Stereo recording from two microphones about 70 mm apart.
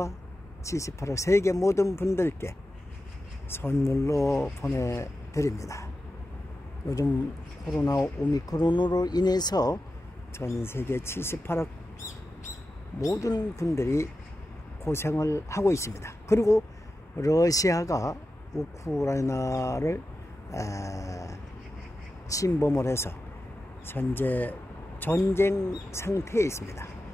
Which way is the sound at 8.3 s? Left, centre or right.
Left.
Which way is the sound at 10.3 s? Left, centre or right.
Left.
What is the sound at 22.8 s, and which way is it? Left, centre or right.
Speech, left.